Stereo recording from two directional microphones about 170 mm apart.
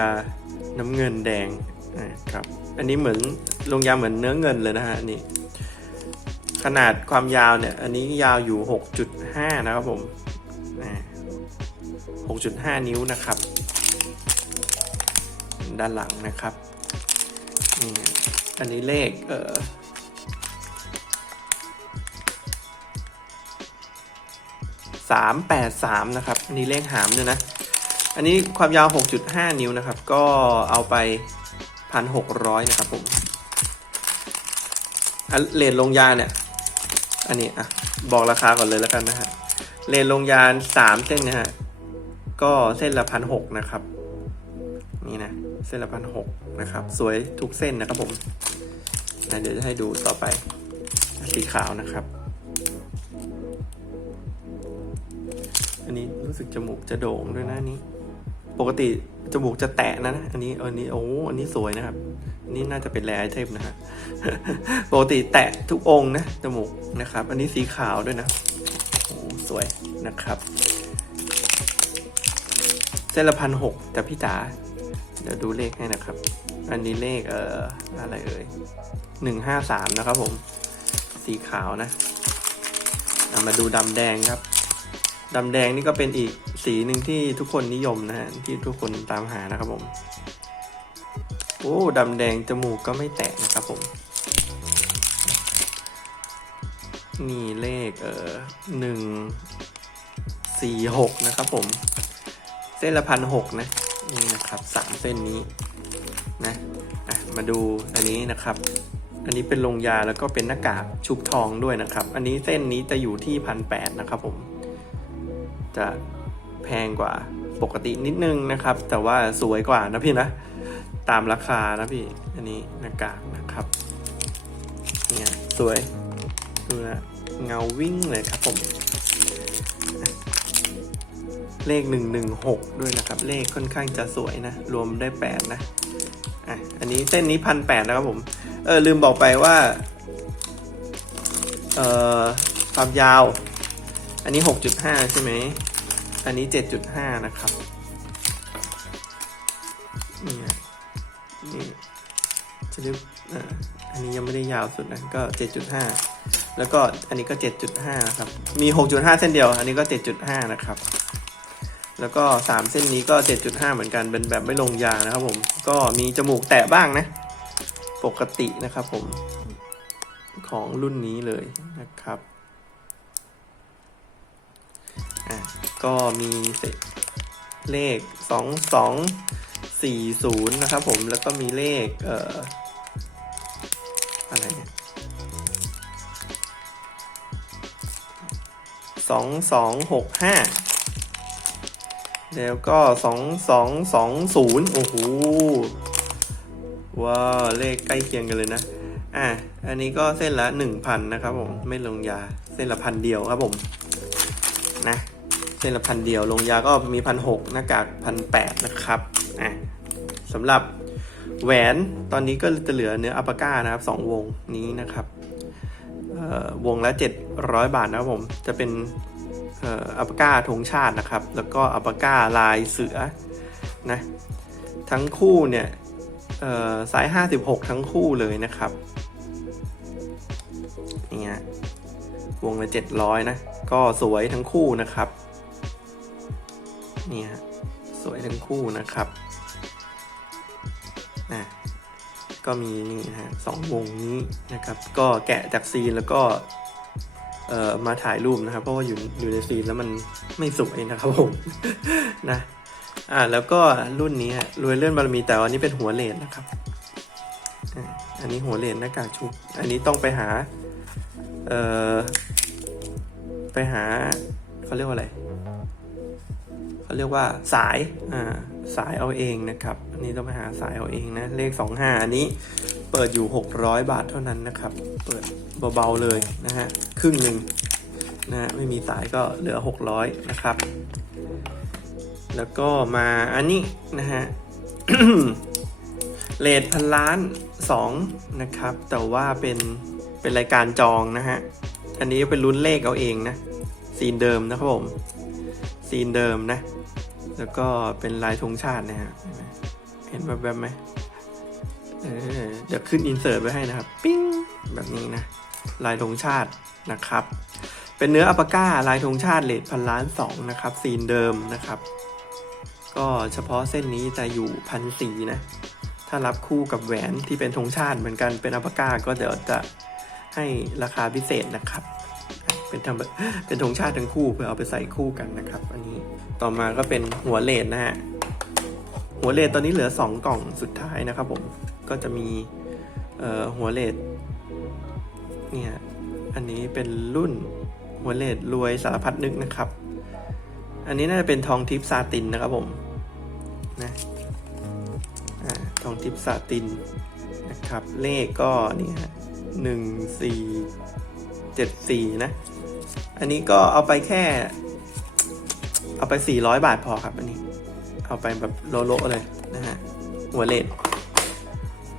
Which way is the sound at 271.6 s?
15° left (ahead or behind).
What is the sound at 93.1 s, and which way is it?
Speech, 10° left (ahead or behind).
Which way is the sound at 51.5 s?
5° left (ahead or behind).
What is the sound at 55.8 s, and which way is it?
Music, 10° right (ahead or behind).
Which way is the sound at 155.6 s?
25° left (ahead or behind).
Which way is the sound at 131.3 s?
Centre (ahead or behind).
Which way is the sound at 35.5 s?
20° left (ahead or behind).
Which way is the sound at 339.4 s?
5° left (ahead or behind).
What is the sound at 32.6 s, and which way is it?
Speech, centre (ahead or behind).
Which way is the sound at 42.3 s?
10° left (ahead or behind).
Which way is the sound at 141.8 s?
20° left (ahead or behind).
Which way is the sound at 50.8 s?
15° left (ahead or behind).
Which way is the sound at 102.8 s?
5° left (ahead or behind).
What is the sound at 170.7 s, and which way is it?
Speech, 5° left (ahead or behind).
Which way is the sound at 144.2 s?
5° left (ahead or behind).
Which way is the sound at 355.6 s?
5° left (ahead or behind).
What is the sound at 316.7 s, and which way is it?
Speech, centre (ahead or behind).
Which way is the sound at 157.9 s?
20° left (ahead or behind).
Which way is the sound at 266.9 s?
20° left (ahead or behind).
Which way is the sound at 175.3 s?
Centre (ahead or behind).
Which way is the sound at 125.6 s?
15° left (ahead or behind).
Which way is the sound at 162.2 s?
20° left (ahead or behind).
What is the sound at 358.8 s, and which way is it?
Speech, 20° left (ahead or behind).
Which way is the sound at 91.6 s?
Centre (ahead or behind).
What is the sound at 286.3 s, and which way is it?
Speech, 10° left (ahead or behind).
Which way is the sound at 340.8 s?
5° left (ahead or behind).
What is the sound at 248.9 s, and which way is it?
Speech, centre (ahead or behind).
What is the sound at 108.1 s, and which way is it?
Speech, 5° left (ahead or behind).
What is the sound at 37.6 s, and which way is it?
Speech, 15° left (ahead or behind).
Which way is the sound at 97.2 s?
Centre (ahead or behind).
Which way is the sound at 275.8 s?
20° left (ahead or behind).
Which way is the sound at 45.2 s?
5° left (ahead or behind).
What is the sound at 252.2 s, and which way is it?
Speech, 20° right (ahead or behind).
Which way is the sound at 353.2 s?
15° left (ahead or behind).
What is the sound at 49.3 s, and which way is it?
Speech, 20° left (ahead or behind).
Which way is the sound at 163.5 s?
Centre (ahead or behind).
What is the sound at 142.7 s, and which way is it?
Speech, 15° left (ahead or behind).